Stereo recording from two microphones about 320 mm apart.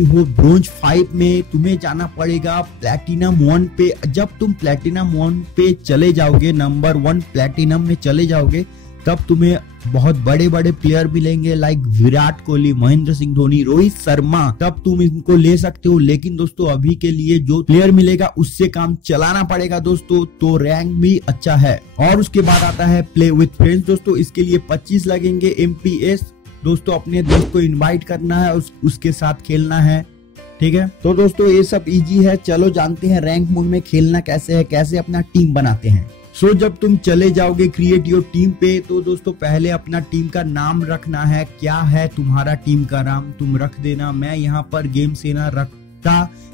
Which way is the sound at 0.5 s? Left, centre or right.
Left.